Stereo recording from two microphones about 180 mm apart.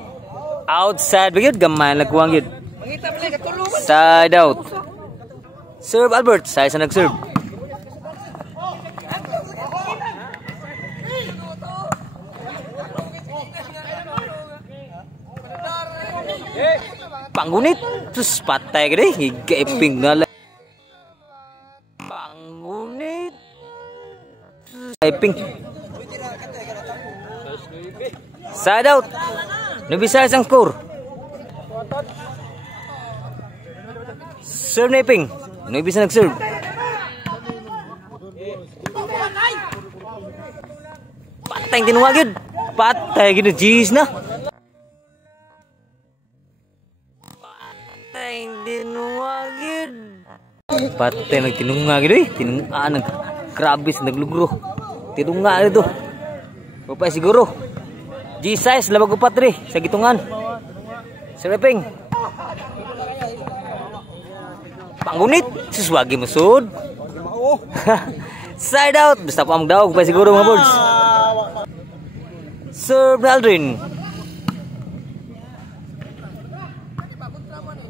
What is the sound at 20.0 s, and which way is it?
Speech, centre (ahead or behind).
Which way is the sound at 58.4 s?
5° right (ahead or behind).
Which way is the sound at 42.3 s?
20° right (ahead or behind).